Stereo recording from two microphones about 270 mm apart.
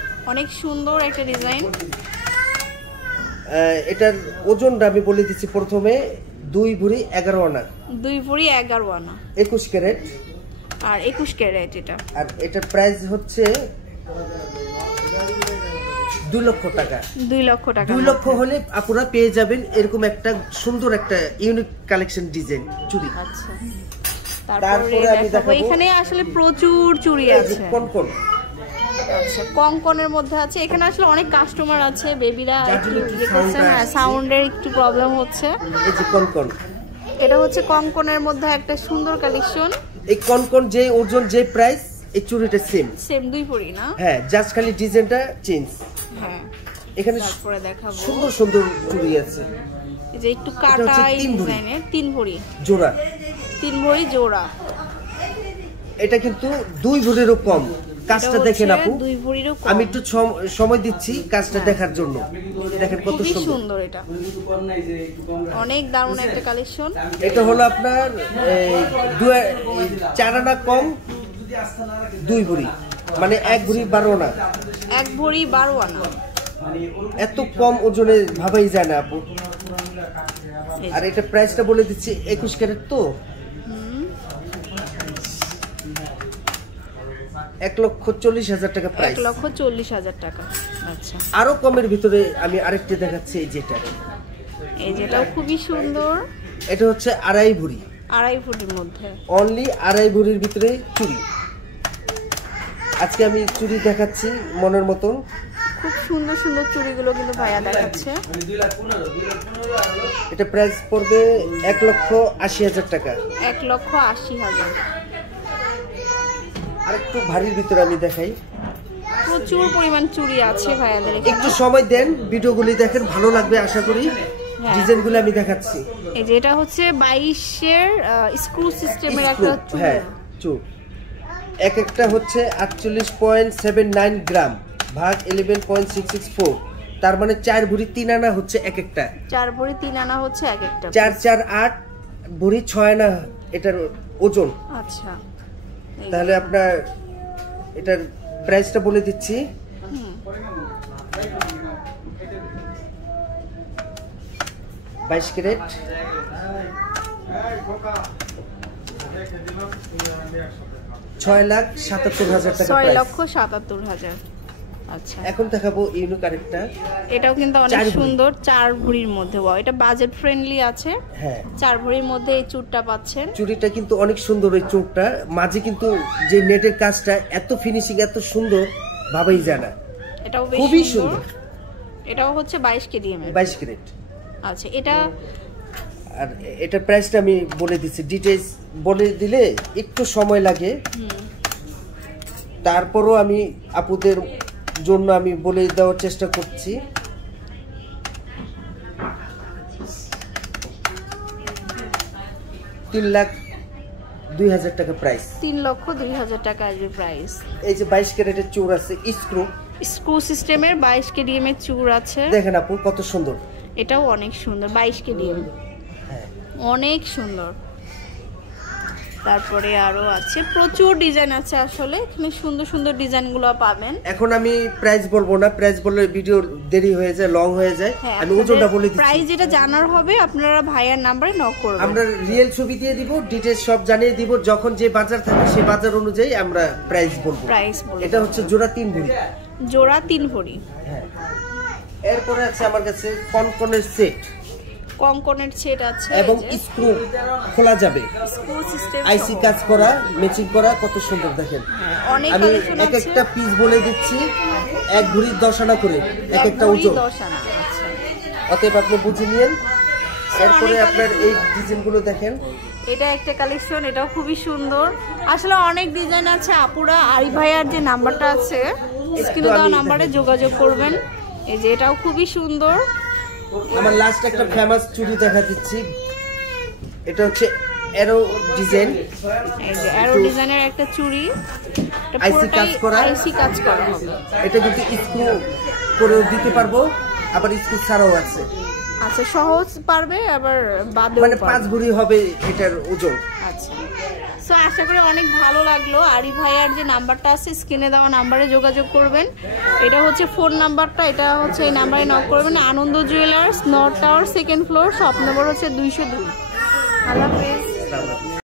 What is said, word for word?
অনেক সুন্দর একটা ডিজাইন। এটার ওজনটা আমি বলে দিচ্ছি প্রথমে, দুই ভরি এগারো আনা। দুই ভরি এগারো আনা, একুশ ক্যারেট। আর একুশ ক্যারেট এটা। আর এটার প্রাইস হচ্ছে দুই লক্ষ টাকা। দুই লক্ষ টাকা। দুই লক্ষ হলে আপনারা পেয়ে যাবেন এরকম একটা সুন্দর একটা ইউনিক কালেকশন ডিজাইন চুড়ি। আচ্ছা, তারপরে আমি দেখাবো এখানে আসলে প্রচুর চুড়ি আছে। কনকন, আচ্ছা কনকনের মধ্যে আছে। এখানে আসলে অনেক কাস্টমার আছে, বেবিরা একটু দেখছেন না সাউন্ডের একটু প্রবলেম হচ্ছে। এই যে কনকন, এটা হচ্ছে কনকনের মধ্যে একটা সুন্দর কালেকশন। এই কনকন যে ওজন যে প্রাইস, এই চুড়িটা সেম সেম দুই ভরি না? হ্যাঁ, জাস্ট খালি ডিজাইনটা চেঞ্জ। হ্যাঁ, এখানে তারপরে দেখাবো সুন্দর সুন্দর চুড়ি আছে। এই যে একটু কাটাই ডিজাইনের, তিন ভরি জোড়া। তিন ভরি জোড়া। এটা কিন্তু দুই ভরিরও কম। কাজটা দেখেন আপু, দুই ভরিরও কম। আমি একটু সময় দিচ্ছি কাজটা দেখার জন্য। দেখেন কত সুন্দর, এটা অনেক দারুণ একটা কালেকশন। এটা হলো আপনার চার আনা কম, দুই ভরি, মানে এক ভরি বারো আনা। এক ভরি বারো আনা, এত কম ওজনে ভাবাই যায় না আপু। আর এটা প্রাইসটা বলে দিচ্ছি, একুশ ক্যারেট তো এক লক্ষ চল্লিশ হাজার টাকা প্রাইস। এক লক্ষ চল্লিশ হাজার টাকা। আচ্ছা, আরো কমের ভিতরে আমি আরেকটা দেখাচ্ছি। এই যেটা, এই যেটাও খুবই সুন্দর। এটা হচ্ছে আড়াই ভরি। আড়াই ভরির মধ্যে, অনলি আড়াই ভরির ভিতরে চুড়ি। আজকে আমি চুড়ি দেখাচ্ছি মনের মতন। খুব সুন্দর সুন্দর চুড়িগুলো কিন্তু ভাইয়া দেখাচ্ছে। এটা প্রাইস পড়বে এক লক্ষ আশি হাজার টাকা। এক লক্ষ আশি হাজার। আর একটু ভারীর ভিতরে আমি দেখাই। প্রচুর পরিমাণ চুড়ি আছে ভাইয়াদের। একটু সময় দেন, ভিডিওগুলি দেখেন, ভালো লাগবে আশা করি। ডিজাইনগুলো আমি দেখাচ্ছি। এই যে এটা হচ্ছে বাইশের স্ক্রু সিস্টেমের একটা চুড়ি। হ্যাঁ, চুড় এক একটা হচ্ছে আটচল্লিশ পয়েন্ট সেভেন নাইন গ্রাম ভাগ eleven point six six four, তার মানে চার ভরি তিন আনা হচ্ছে এক একটা। চার ভরি তিন আনা হচ্ছে এক একটা। চার চার আট ভরি ছয় আনা এটার ওজন। আচ্ছা, তাহলে আপনার এটার প্রাইসটা বলে দিচ্ছি। বাইশ ক্যারেট। ছয় লাখ সাতাত্তর হাজার টাকা। ছয় লক্ষ সাতাত্তর হাজার। আচ্ছা এখন দেখাবো ইউনিক আরেকটা, এটাও কিন্তু অনেক সুন্দর, চার ভরির মধ্যে। ওয়াও, এটা বাজেট ফ্রেন্ডলি আছে। হ্যাঁ, চার ভরির মধ্যে এই চুড়টা পাচ্ছেন। চুড়িটা কিন্তু অনেক সুন্দর, এই চুড়টা মাঝে কিন্তু যে নেটের কাজটা এত ফিনিশিং, এত সুন্দর ভাবেই জানা। এটাও খুবই সুন্দর। এটাও হচ্ছে বাইশ কেডিএম এর, বাইশ ক্যারেট। আচ্ছা, এটা আর এটা প্রাইসটা আমি বলে দিচ্ছি, ডিটেইলস বলে দিলে একটু সময় লাগে, তারপরও আমি আপুদের জন্য আমি বলে দেওয়ার চেষ্টা করছি। তিন লাখ দুই হাজার টাকা প্রাইস, তিন লক্ষ দুই হাজার টাকা আসবে প্রাইস। এই যে বাইশ ক্যারেটের চূড় আছে, স্ক্রু স্ক্রু সিস্টেমের বাইশ কেডিএম এর চূড় আছে। দেখেন আপু কত সুন্দর, এটাও অনেক সুন্দর, বাইশ কেডিএম। হ্যাঁ, অনেক সুন্দর। তারপরে আরো আছে, প্রচুর ডিজাইন আছে আসলে, এখানে সুন্দর সুন্দর ডিজাইনগুলো পাবেন। এখন আমি প্রাইস বলবো না, প্রাইস বললে ভিডিও দেরি হয়ে যায়, লং হয়ে যায়। আমি ওজনটা বলে দিচ্ছি, প্রাইস যেটা জানার হবে আপনারা ভাইয়ার নম্বরে নক করবেন, আমরা রিয়েল ছবি দিয়ে দিব, ডিটেইলস সব জানিয়ে দিব। যখন যে বাজার থাকে সেই বাজার অনুযায়ী আমরা প্রাইস বলবো। প্রাইস বলবো। এটা হচ্ছে জোড়া তিন ভরি, জোড়া তিন ভরি। হ্যাঁ, এরপরে আছে আমার কাছে কনকনের সেট, কনকনের সেট আছে এবং স্ক্রু খোলা যাবে, স্ক্রু সিস্টেম আইসি কাজ করা, ম্যাচিং করা, কত সুন্দর দেখেন। অনেক কালেকশন আছে, এক একটা পিস বলে দিচ্ছি, এক ভরি দশ আনা করে এক একটা ওজন দশ আনা। আচ্ছা, অতএব আপনি বুঝে নিন। এরপরে আপনার এই ডিজাইনগুলো দেখেন, এটা একটা কালেকশন, এটাও খুবই সুন্দর। আসলে অনেক ডিজাইন আছে, আপুরা আরিফ ভাইয়ার যে নাম্বারটা আছে স্ক্রিনে দেওয়া নম্বরে যোগাযোগ করবেন। এই যে এটাও খুবই সুন্দর। আমার লাস্ট একটা ফেমাস চুড়ি দেখা দিচ্ছি, এটা হচ্ছে অ্যারো ডিজাইন, এই যে অ্যারো ডিজাইনের একটা চুড়ি, এটা আইসি কাজ করা, আইসি কাজ করা হবে। এটা কিন্তু স্ক্রু করে দিতে পারবো, আবার স্ক্রু ছাড়াও আছে। আচ্ছা, সহজ পারবে, আবার বাদেও মানে পাঁচ ভরি হবে এটার ওজন। আচ্ছা, সো আশা করি অনেক ভালো লাগলো। আরিফ ভাইয়ার যে নাম্বারটা আছে স্ক্রিনে দেওয়া নাম্বারে যোগাযোগ করবেন। এটা হচ্ছে ফোন নাম্বারটা, এটা হচ্ছে এই নাম্বারে নক করবেন। আনন্দ jewellers, north tower, second floor, shop number হচ্ছে দুইশো দুই। আল্লাহ হাফেজ।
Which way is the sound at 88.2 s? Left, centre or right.
Centre.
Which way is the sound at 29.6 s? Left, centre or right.
Centre.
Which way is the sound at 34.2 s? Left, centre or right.
Centre.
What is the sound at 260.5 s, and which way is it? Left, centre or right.
Speech, left.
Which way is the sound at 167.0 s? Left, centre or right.
Left.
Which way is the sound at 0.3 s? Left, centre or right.
Centre.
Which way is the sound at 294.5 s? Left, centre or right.
Left.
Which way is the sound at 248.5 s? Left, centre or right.
Centre.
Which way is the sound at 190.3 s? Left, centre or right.
Centre.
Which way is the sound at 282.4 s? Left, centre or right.
Centre.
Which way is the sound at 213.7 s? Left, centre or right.
Left.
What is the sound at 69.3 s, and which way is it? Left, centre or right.
Speech, centre.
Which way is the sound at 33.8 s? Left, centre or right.
Centre.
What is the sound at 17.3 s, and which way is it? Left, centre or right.
Speech, left.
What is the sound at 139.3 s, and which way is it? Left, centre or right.
A woman's voice, centre.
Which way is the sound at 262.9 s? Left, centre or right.
Centre.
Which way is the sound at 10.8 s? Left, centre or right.
Left.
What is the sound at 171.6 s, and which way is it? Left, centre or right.
A woman's voice, centre.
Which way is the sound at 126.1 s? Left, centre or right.
Left.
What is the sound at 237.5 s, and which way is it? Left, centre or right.
Speech, left.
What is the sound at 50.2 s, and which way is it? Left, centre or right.
Speech, left.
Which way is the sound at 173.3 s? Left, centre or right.
Centre.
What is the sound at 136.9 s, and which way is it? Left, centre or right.
Speech, centre.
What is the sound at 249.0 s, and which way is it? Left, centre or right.
A woman's voice, centre.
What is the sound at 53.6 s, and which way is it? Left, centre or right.
A woman's voice, centre.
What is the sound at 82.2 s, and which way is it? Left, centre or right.
A man's voice, centre.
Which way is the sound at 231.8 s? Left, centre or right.
Centre.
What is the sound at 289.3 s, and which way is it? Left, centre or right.
A woman's voice, centre.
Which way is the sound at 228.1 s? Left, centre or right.
Left.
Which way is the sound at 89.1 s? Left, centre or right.
Centre.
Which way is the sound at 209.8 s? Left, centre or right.
Left.